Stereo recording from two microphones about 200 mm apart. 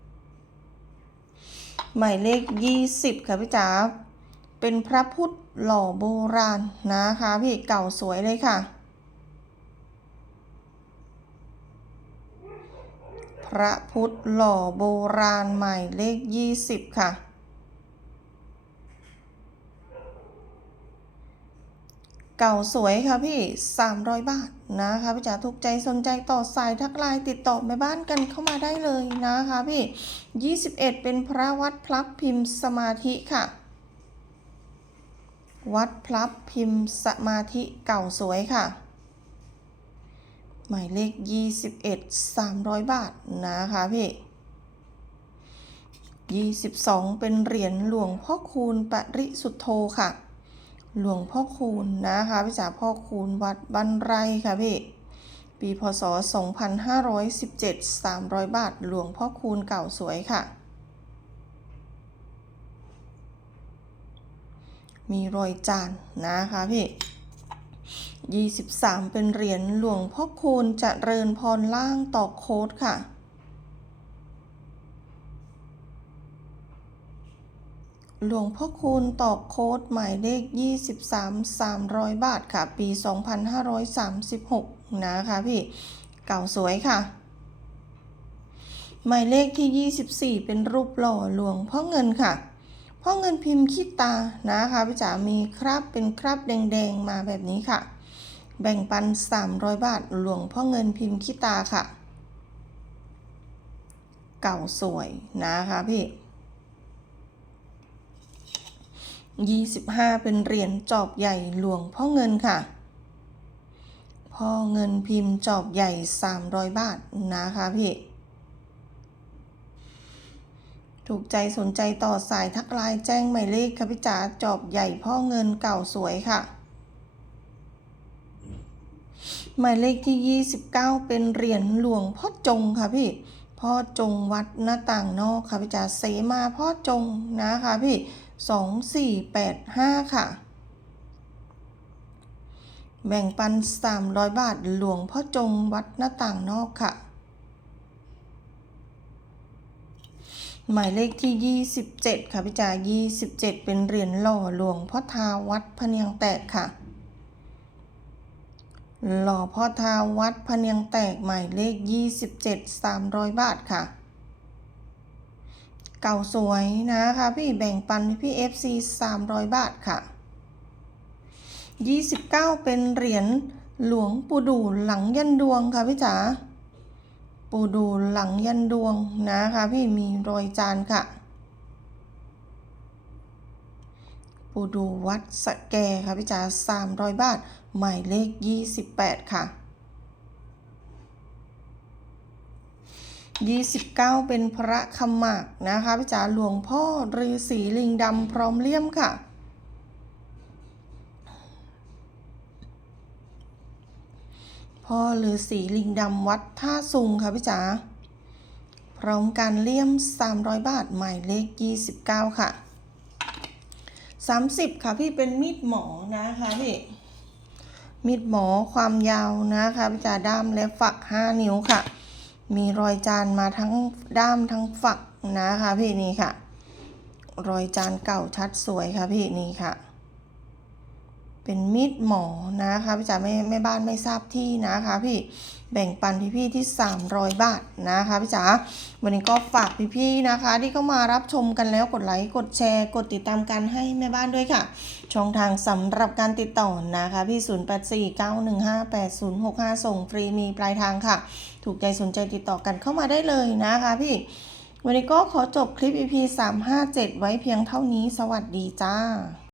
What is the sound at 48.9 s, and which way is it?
A woman's voice, 10° left (ahead or behind).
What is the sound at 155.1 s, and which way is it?
A woman's voice, 10° left (ahead or behind).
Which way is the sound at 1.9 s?
Centre (ahead or behind).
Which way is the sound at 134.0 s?
5° right (ahead or behind).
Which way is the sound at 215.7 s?
30° right (ahead or behind).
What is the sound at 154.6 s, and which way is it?
A woman's voice, 10° right (ahead or behind).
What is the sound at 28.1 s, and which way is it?
Speech, 10° right (ahead or behind).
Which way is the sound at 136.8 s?
10° right (ahead or behind).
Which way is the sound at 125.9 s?
10° right (ahead or behind).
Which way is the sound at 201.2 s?
5° right (ahead or behind).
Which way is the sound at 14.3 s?
10° left (ahead or behind).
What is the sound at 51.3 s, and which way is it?
A woman's voice, 10° left (ahead or behind).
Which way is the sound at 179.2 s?
10° left (ahead or behind).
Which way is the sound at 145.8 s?
5° left (ahead or behind).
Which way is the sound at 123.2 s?
10° right (ahead or behind).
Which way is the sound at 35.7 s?
5° left (ahead or behind).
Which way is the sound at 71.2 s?
10° right (ahead or behind).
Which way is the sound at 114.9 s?
10° right (ahead or behind).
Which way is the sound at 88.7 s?
10° right (ahead or behind).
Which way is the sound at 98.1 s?
5° right (ahead or behind).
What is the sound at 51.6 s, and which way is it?
Dishes, 10° right (ahead or behind).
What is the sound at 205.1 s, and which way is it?
A woman's voice, 10° left (ahead or behind).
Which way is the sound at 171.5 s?
5° right (ahead or behind).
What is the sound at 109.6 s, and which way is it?
A woman's voice, 10° right (ahead or behind).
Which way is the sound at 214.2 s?
15° right (ahead or behind).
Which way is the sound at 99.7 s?
10° left (ahead or behind).